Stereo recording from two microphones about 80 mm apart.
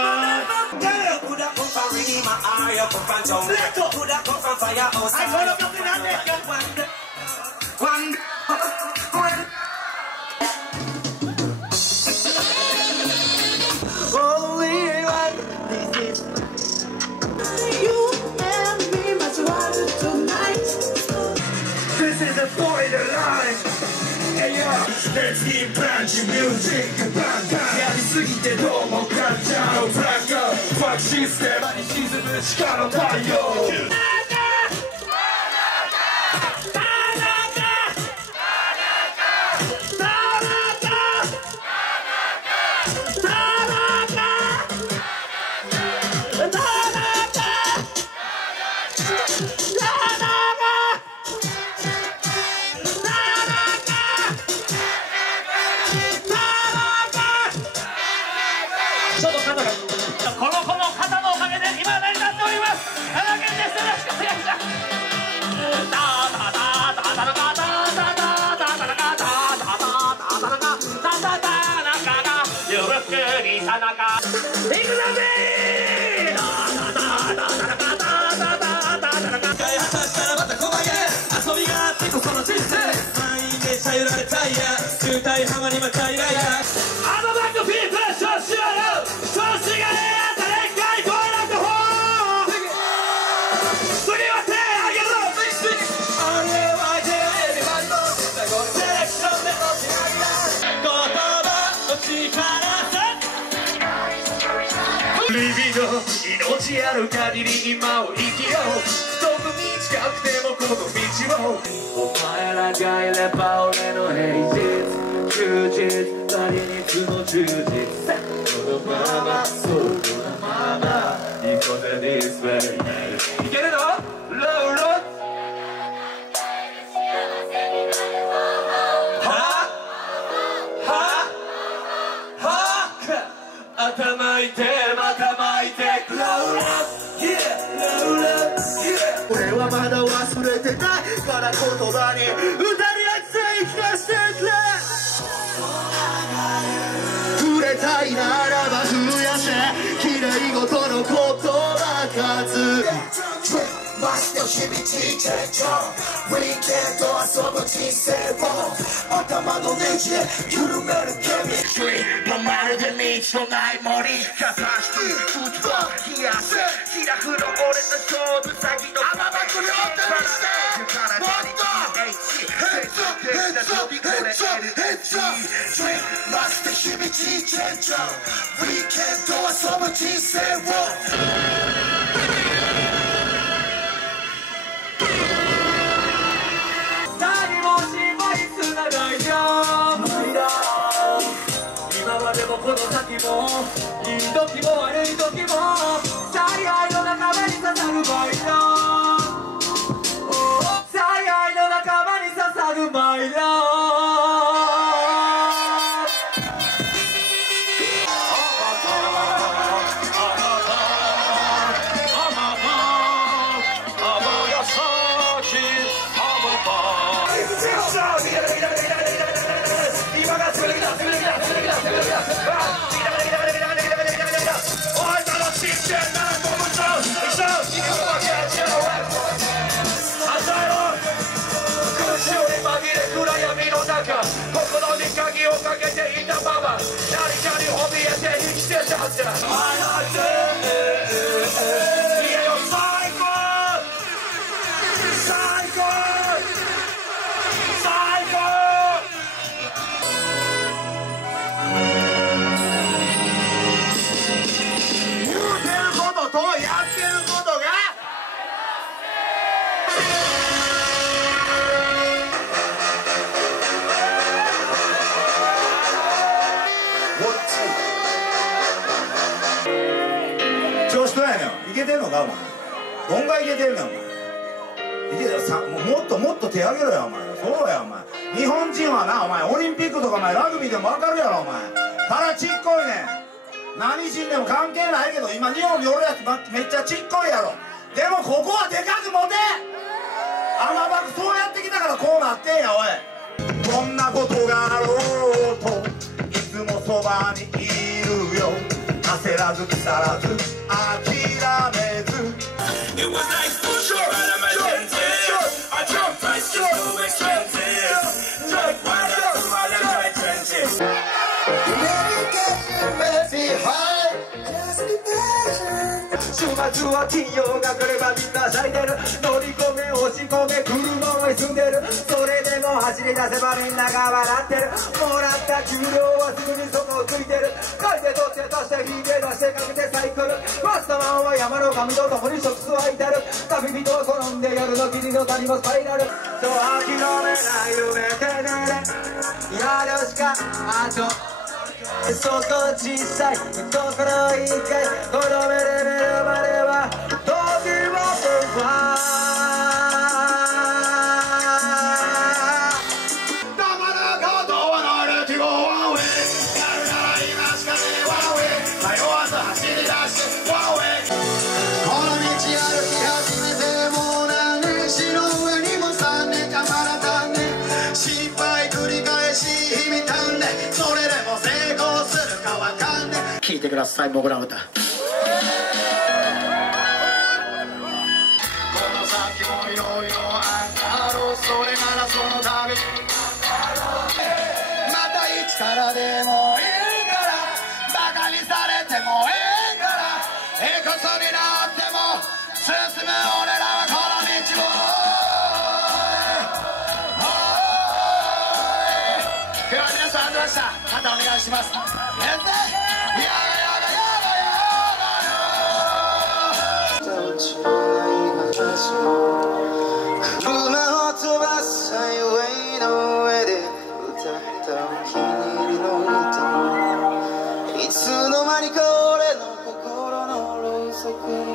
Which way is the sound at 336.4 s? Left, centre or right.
Left.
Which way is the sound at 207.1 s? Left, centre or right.
Right.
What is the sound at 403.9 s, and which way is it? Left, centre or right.
Music, right.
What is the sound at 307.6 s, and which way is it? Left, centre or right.
Music, right.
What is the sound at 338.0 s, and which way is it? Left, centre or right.
Music, centre.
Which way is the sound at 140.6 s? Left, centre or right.
Right.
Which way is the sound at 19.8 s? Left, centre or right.
Right.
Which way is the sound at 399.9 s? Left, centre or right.
Left.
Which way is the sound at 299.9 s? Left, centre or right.
Centre.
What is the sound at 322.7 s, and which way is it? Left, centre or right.
Music, left.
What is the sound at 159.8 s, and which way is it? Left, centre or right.
Music, centre.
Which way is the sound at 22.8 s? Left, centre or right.
Left.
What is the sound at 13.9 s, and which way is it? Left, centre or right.
Music, right.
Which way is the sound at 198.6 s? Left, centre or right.
Left.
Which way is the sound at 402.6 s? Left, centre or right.
Left.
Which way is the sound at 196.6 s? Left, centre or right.
Left.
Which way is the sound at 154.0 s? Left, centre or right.
Centre.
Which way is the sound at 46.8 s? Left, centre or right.
Centre.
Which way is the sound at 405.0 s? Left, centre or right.
Left.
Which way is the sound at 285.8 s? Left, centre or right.
Centre.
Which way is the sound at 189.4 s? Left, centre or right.
Right.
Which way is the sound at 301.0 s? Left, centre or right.
Centre.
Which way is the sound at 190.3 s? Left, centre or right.
Left.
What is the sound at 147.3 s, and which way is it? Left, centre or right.
Music, centre.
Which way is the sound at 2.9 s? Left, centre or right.
Left.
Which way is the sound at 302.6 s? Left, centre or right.
Centre.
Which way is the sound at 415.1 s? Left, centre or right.
Centre.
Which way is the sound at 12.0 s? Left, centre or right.
Right.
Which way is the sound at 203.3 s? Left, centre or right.
Centre.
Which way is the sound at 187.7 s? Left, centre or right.
Centre.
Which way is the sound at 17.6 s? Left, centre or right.
Centre.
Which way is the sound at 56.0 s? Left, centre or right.
Centre.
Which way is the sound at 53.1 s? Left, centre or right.
Centre.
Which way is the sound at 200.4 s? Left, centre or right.
Left.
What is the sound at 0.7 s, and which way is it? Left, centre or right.
Music, left.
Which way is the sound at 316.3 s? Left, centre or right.
Centre.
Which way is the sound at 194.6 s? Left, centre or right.
Centre.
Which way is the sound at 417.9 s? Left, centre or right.
Centre.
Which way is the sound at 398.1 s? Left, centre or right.
Left.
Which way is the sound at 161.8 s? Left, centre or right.
Right.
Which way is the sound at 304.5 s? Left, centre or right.
Centre.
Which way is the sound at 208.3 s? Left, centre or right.
Right.